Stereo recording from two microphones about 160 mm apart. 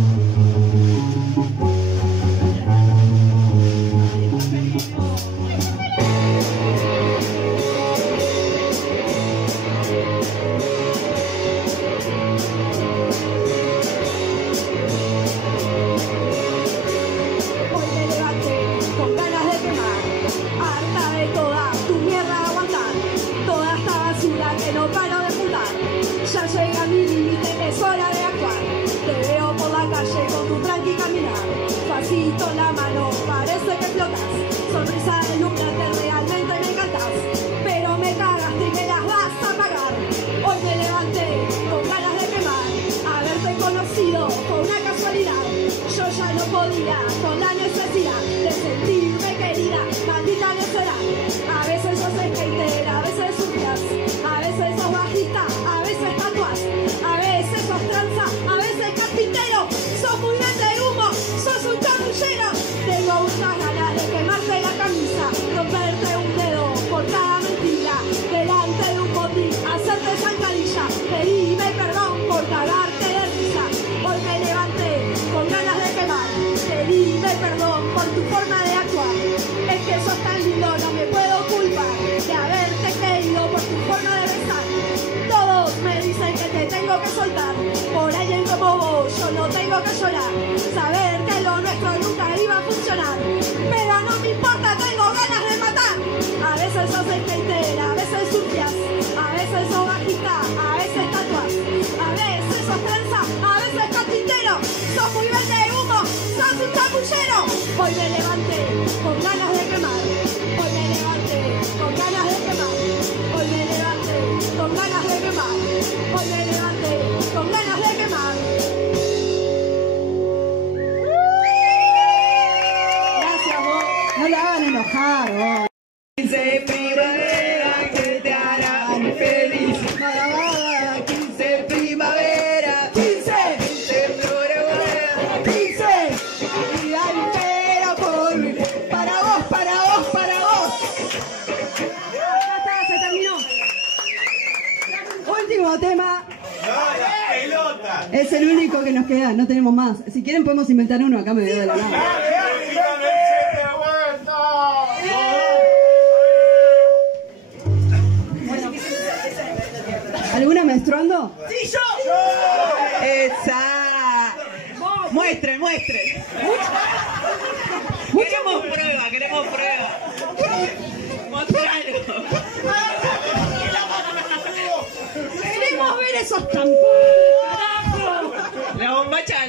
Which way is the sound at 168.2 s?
50° right (ahead or behind).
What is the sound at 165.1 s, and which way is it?
A man's voice, 55° right (ahead or behind).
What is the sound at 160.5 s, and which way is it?
A man's voice, 55° right (ahead or behind).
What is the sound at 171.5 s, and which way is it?
Chuckle, 45° right (ahead or behind).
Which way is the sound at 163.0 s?
60° right (ahead or behind).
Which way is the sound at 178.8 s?
45° right (ahead or behind).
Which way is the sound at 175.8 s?
40° right (ahead or behind).